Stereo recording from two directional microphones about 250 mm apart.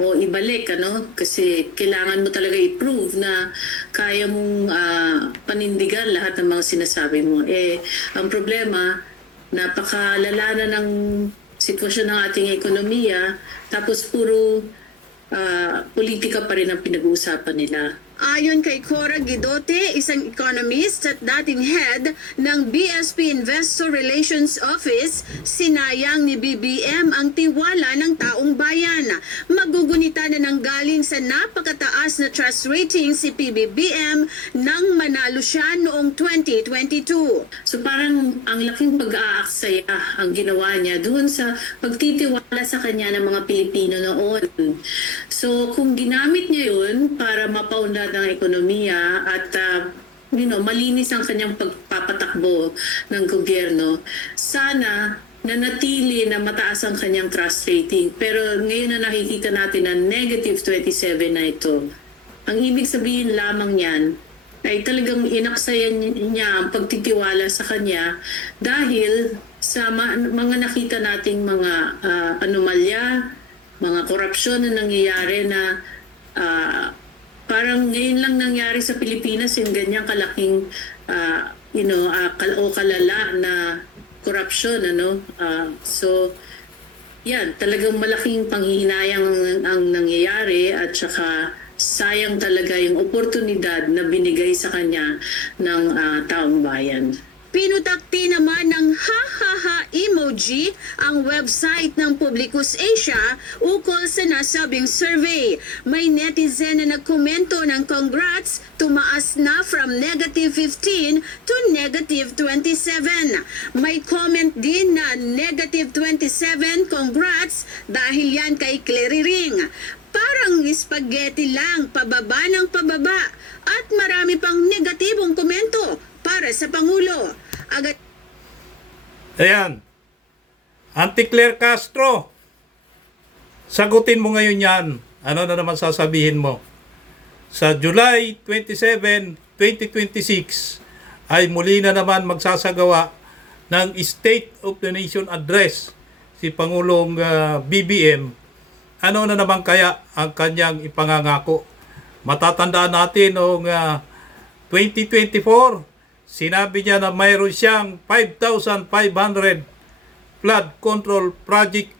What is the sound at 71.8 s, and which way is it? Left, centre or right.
Speech, left.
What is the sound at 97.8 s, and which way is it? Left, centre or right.
Speech, left.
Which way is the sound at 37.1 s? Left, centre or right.
Left.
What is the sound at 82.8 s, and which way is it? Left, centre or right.
Speech, left.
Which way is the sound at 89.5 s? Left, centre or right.
Left.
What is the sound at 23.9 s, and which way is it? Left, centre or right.
Speech, left.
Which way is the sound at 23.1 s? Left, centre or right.
Left.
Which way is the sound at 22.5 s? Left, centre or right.
Left.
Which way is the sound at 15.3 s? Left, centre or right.
Left.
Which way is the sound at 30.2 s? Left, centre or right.
Left.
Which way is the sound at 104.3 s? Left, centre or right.
Left.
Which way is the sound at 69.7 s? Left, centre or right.
Left.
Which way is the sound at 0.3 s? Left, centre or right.
Left.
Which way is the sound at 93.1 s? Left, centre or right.
Left.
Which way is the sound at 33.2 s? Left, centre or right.
Left.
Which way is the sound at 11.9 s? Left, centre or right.
Left.